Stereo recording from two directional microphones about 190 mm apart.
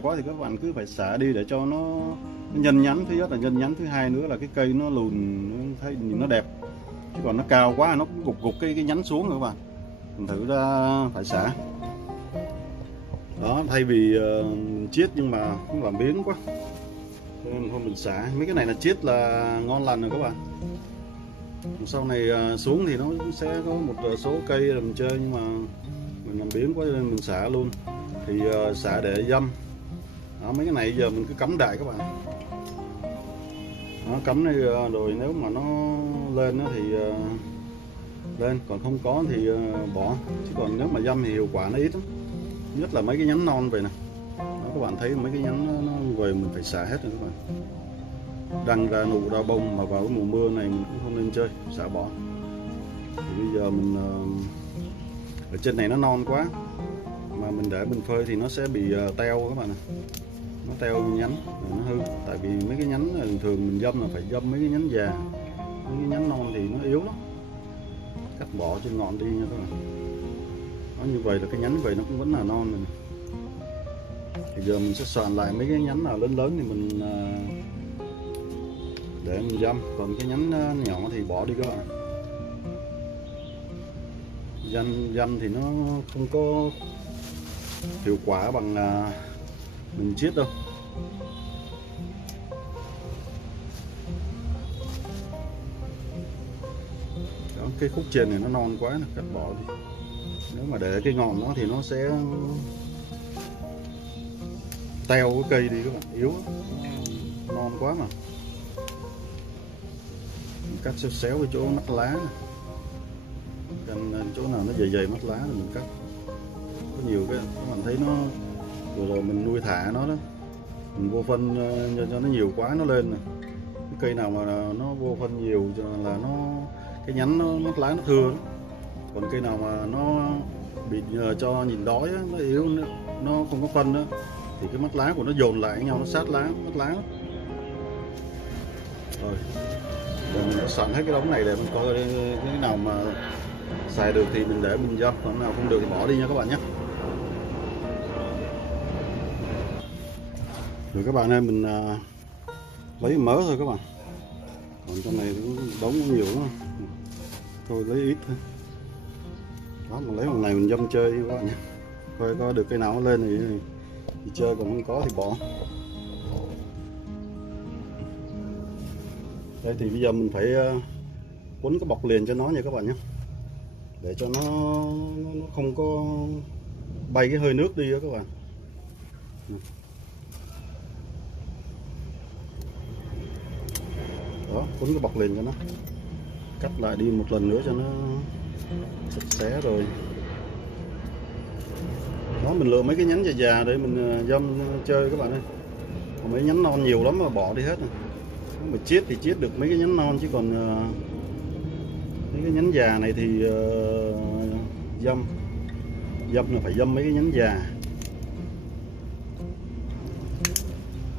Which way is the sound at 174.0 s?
50° right (ahead or behind).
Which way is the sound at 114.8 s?
55° right (ahead or behind).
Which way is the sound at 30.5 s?
55° right (ahead or behind).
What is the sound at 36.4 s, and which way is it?
Speech, 55° right (ahead or behind).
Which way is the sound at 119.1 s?
55° right (ahead or behind).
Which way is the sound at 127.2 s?
55° right (ahead or behind).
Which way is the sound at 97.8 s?
55° right (ahead or behind).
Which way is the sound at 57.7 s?
60° right (ahead or behind).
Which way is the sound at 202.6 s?
50° right (ahead or behind).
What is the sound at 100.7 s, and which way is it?
Speech, 60° right (ahead or behind).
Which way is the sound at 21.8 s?
55° right (ahead or behind).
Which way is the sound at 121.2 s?
55° right (ahead or behind).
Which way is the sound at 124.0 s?
55° right (ahead or behind).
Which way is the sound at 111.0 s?
55° right (ahead or behind).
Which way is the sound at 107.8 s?
55° right (ahead or behind).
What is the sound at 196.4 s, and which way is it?
A man's voice, 50° right (ahead or behind).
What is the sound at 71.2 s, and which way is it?
Speech, 60° right (ahead or behind).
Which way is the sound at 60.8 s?
60° right (ahead or behind).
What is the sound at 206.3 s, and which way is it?
A man's voice, 50° right (ahead or behind).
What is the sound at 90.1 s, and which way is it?
Speech, 60° right (ahead or behind).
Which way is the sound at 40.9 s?
55° right (ahead or behind).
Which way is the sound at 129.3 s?
60° right (ahead or behind).